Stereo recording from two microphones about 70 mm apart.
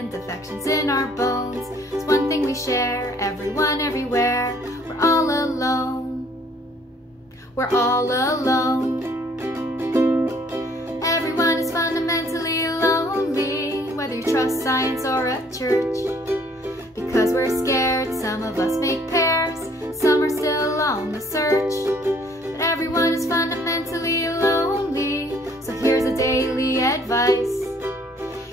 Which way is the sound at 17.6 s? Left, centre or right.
Left.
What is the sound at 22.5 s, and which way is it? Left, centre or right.
Music, left.